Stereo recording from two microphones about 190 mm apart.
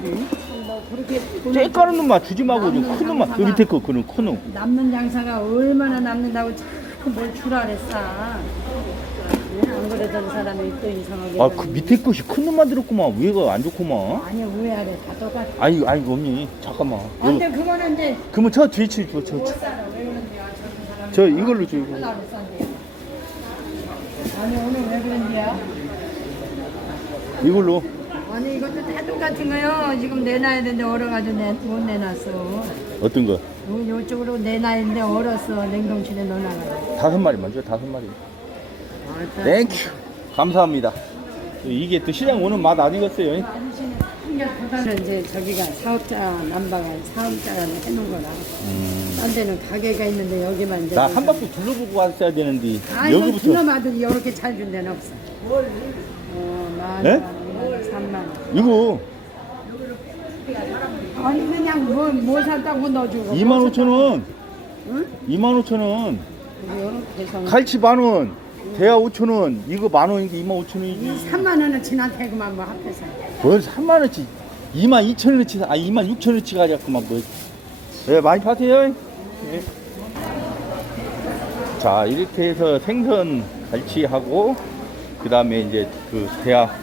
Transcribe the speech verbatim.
째까는 놈만 주지 말고 좀 큰 놈만 여기 밑에 거 그는 큰 놈. 남는 장사가 얼마나 남는다고 자꾸 뭘 주라 그랬어. 안 그러던 사람이 또 이상하게. 아, 그 밑에 것이 큰 놈만 들었구만. 위에가 안 좋구만. 아니 왜 아래 다 똑같아. 아니 아니 언니 잠깐만. 안 돼 그거는 이제. 그러면 저 뒤에 치 줘. 저, 저. 저 이걸로 줘 이거. 아니 오늘 왜 그런지야? 이걸로. 아니 이것도 다 똑같은 거요. 지금 내놔야 되는데 얼어가지고 내, 못 내놨어. 어떤 거? 요, 요쪽으로 내놔야 되는데 얼었어. 냉동실에 넣어놔가지고. 다섯 마리만 줘. 다섯 마리. 아, 땡큐. 감사합니다. 이게 또 시장 오는 맛 아니겠어요? 이제 저기가 사업자 남방에 사업자가 해놓은 거라. 음. 딴 데는 가게가 있는데 여기만 이제. 나 한 바퀴 둘러보고 왔어야 되는데. 아니 여기부터. 둘러봐도 이렇게 잘 준 데는 없어. 어, 만 네? 원, 삼만 원. 이거. 아니 그냥 뭐, 뭐 샀다고 넣어주고. 이만 오천 원. 응? 이만 오천 원. 갈치 만 원. 대하 오천 원. 이거 만 원인데 이만 오천 원이지. 삼만 원은 지난테구만 뭐 합해서. 뭘 삼만 원치. 이만 이천 원치. 아 이만 육천 원치 가자꾸만 뭐. 네 많이 파세요. 네. 자 이렇게 해서 생선 갈치하고 그 다음에 이제 그 대하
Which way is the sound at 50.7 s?
30° right (ahead or behind).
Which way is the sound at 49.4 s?
20° right (ahead or behind).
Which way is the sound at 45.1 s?
25° right (ahead or behind).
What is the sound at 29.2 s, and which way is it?
A woman's voice, 5° right (ahead or behind).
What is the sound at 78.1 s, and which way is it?
Speech, 10° right (ahead or behind).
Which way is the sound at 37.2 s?
20° right (ahead or behind).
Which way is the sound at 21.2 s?
10° right (ahead or behind).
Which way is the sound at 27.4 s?
20° right (ahead or behind).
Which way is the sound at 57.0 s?
35° right (ahead or behind).